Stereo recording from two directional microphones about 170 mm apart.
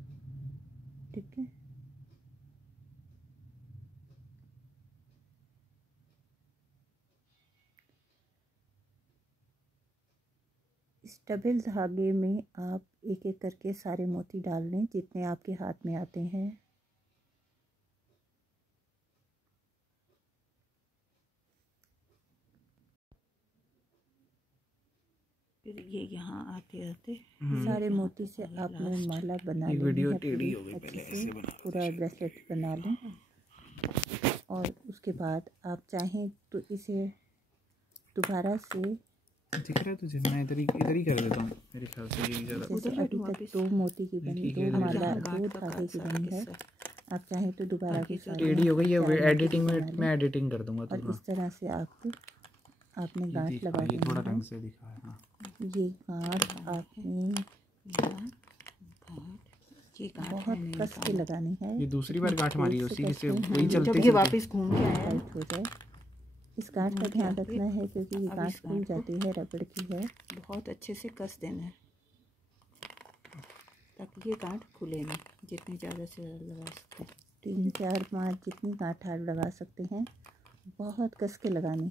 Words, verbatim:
ठीक है। इस डबल धागे में आप एक एक करके सारे मोती डाल लें जितने आपके हाथ में आते हैं। फिर ये यहाँ आते आते सारे मोती से आपने माला बना ली। वीडियो टेढ़ी हो गई, पहले ऐसे बना पूरा ब्रेसलेट बना लें। और उसके बाद आप चाहें तो इसे दोबारा से दिख रहा है तुझे, मैं इधर ही इधर ही कर देता हूँ, मेरे ख्याल से यही ज़्यादा। जैसे अभी तक दो मोती की बनी, दो माला, दो धागे की बनी है। आप चाहें तो दोबारा की टेढ़ी हो गई है, एडिटिंग में मैं एडिटिंग कर दूँगा। और इस तरह से आप आपने गांठ लगा दी, थोड़ा ढंग से दिखा है। हाँ, ये गांठ आपने बहुत कस के लगानी है। ये दूसरी बार गांठ मारी है, उसी से वही चलते हैं, वापस घूम के आया हो जाए। इस गांठ का ध्यान रखना है क्योंकि ये गांठ खुल जाती है, रबड़ की है। बहुत अच्छे से कस देना है ताकि ये गांठ खुले नहीं। जितनी ज़्यादा से लगा सकते हैं, तीन चार पाँच जितनी गांठ आप लगा सकते हैं, बहुत कस के लगानी।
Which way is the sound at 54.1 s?
10° left (ahead or behind).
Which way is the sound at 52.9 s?
20° right (ahead or behind).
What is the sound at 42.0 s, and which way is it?
Speech, centre (ahead or behind).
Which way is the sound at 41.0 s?
50° left (ahead or behind).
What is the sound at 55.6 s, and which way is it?
Speech, 20° right (ahead or behind).